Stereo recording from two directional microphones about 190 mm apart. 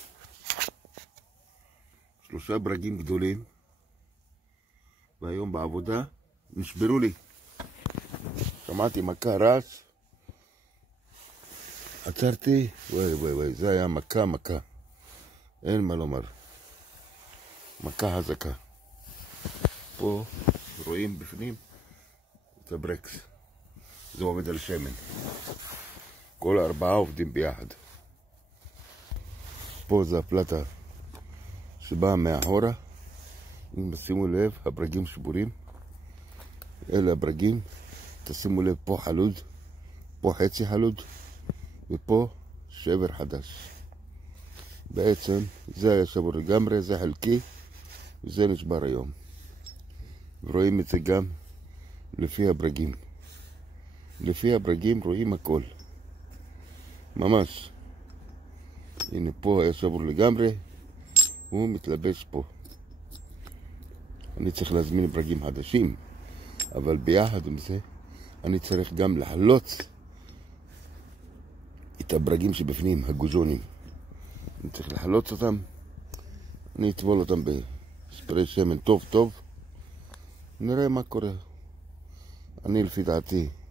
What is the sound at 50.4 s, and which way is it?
Speech, 20° right (ahead or behind).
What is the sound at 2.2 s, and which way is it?
Speech, 10° right (ahead or behind).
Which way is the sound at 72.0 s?
25° right (ahead or behind).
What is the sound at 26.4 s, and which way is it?
Speech, 5° left (ahead or behind).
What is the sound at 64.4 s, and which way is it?
Speech, 30° right (ahead or behind).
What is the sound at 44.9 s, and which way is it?
Speech, 20° right (ahead or behind).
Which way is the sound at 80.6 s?
20° right (ahead or behind).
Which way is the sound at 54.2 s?
25° right (ahead or behind).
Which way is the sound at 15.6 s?
20° right (ahead or behind).